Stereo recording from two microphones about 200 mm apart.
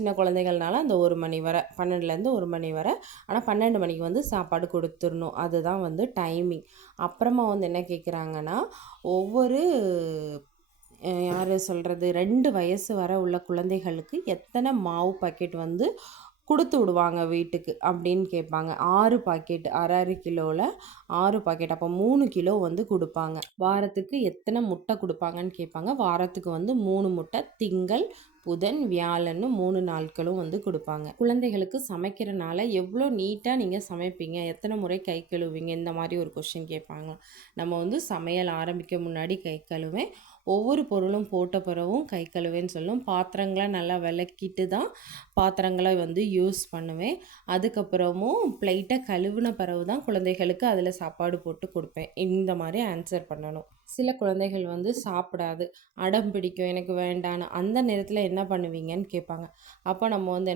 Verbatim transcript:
சின்ன குழந்தைகள்னால அந்த ஒரு மணி வரை பன்னெண்டுலேருந்து ஒரு மணி வரை, ஆனால் பன்னெண்டு மணிக்கு வந்து சாப்பாடு கொடுத்துடணும், அதுதான் வந்து டைமிங். அப்புறமா வந்து என்ன கேட்குறாங்கன்னா, ஒவ்வொரு யார் சொல்கிறது ரெண்டு வயசு வரை உள்ள குழந்தைகளுக்கு எத்தனை மாவு பாக்கெட் வந்து கொடுத்து விடுவாங்க வீட்டுக்கு அப்படின்னு கேட்பாங்க. ஆறு பாக்கெட், அரை அரை கிலோவில் ஆறு பாக்கெட், அப்போ மூணு கிலோ வந்து கொடுப்பாங்க. வாரத்துக்கு எத்தனை முட்டை கொடுப்பாங்கன்னு கேட்பாங்க. வாரத்துக்கு வந்து மூணு முட்டை, திங்கள் புதன் வியாழன்னு மூணு நாட்களும் வந்து கொடுப்பாங்க. குழந்தைகளுக்கு சமைக்கிறனால எவ்வளோ நீட்டாக நீங்கள் சமைப்பீங்க, எத்தனை முறை கை கழுவுவீங்க, இந்த மாதிரி ஒரு கொஸ்டின் கேட்பாங்க. நம்ம வந்து சமையல் ஆரம்பிக்க முன்னாடி கை கழுவேன், ஒவ்வொரு பொருளும் போட்ட பிறகும் கை கழுவேன்னு சொல்லும். பாத்திரங்களை நல்லா விளக்கிட்டு தான் பாத்திரங்களை வந்து யூஸ் பண்ணுவேன். அதுக்கப்புறமும் பிளேட்டை கழுவின பிறகு தான் குழந்தைகளுக்கு அதில் சாப்பாடு போட்டு கொடுப்பேன். இந்த மாதிரி ஆன்சர் பண்ணணும். சில குழந்தைகள் வந்து சாப்பிடாது, அடம் பிடிக்கும் எனக்கு வேண்டான்னு, அந்த நேரத்தில் என்ன பண்ணுவீங்கன்னு கேட்பாங்க. அப்போ நம்ம வந்து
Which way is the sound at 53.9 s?
30° right (ahead or behind).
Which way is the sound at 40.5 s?
40° right (ahead or behind).